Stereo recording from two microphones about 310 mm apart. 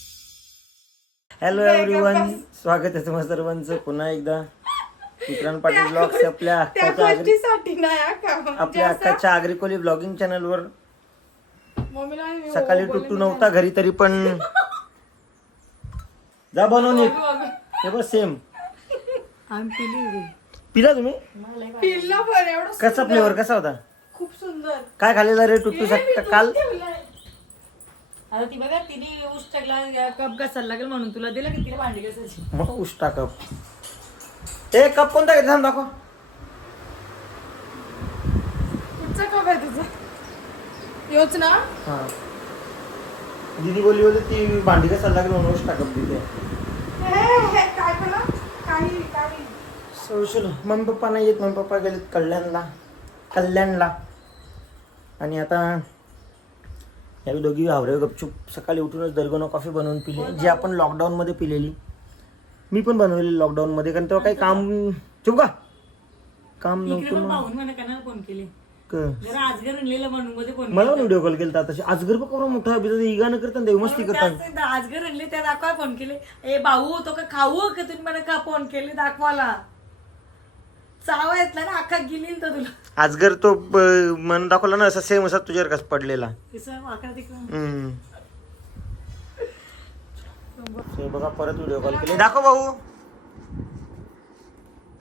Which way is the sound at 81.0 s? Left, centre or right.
Centre.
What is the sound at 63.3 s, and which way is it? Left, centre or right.
Speech, centre.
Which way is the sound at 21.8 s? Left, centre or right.
Left.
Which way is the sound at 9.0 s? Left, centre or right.
Centre.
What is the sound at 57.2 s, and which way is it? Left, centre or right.
Speech, centre.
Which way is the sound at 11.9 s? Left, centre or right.
Left.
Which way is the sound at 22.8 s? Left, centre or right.
Centre.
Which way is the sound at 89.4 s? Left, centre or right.
Centre.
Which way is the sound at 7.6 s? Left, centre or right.
Left.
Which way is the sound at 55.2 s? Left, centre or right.
Centre.